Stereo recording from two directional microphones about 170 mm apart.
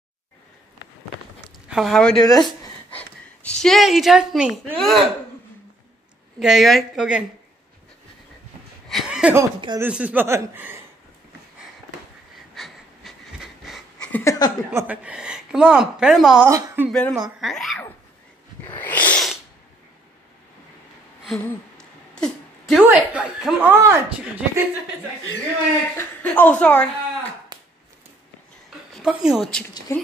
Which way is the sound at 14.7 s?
15° right (ahead or behind).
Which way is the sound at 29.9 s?
15° left (ahead or behind).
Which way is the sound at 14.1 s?
20° left (ahead or behind).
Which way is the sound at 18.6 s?
10° left (ahead or behind).